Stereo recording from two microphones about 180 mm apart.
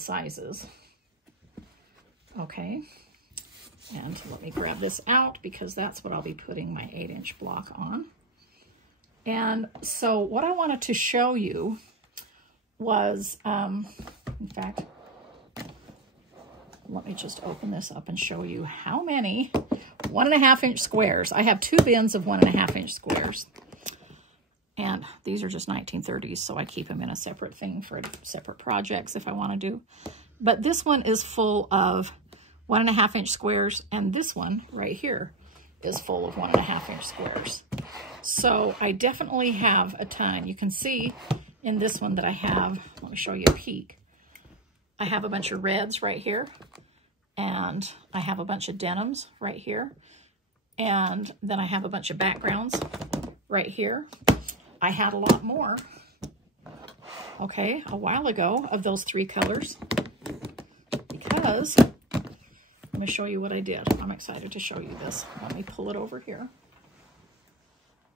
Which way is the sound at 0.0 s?
55° right (ahead or behind).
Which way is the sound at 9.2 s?
55° right (ahead or behind).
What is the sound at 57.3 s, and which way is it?
Speech, 40° right (ahead or behind).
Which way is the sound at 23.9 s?
45° right (ahead or behind).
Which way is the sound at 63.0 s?
45° right (ahead or behind).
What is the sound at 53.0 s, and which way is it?
Speech, 40° right (ahead or behind).